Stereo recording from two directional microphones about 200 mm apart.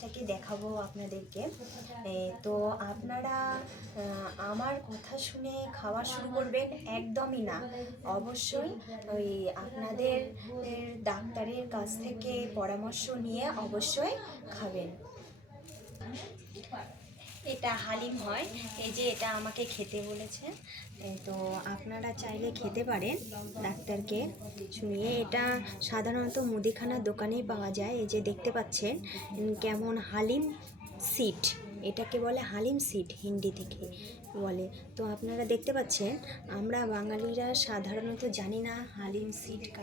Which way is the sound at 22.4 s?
65° right (ahead or behind).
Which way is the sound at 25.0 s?
55° right (ahead or behind).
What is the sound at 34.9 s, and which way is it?
A woman's voice, 55° right (ahead or behind).